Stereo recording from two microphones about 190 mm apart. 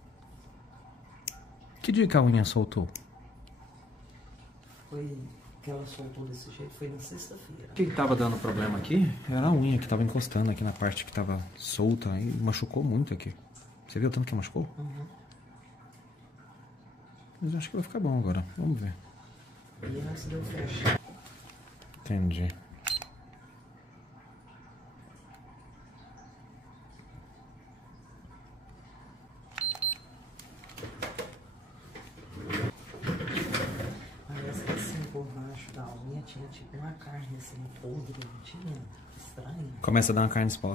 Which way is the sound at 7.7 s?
Centre (ahead or behind).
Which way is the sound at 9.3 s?
25° left (ahead or behind).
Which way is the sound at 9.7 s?
40° left (ahead or behind).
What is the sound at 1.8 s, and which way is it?
Speech, 75° left (ahead or behind).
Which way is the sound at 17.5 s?
55° left (ahead or behind).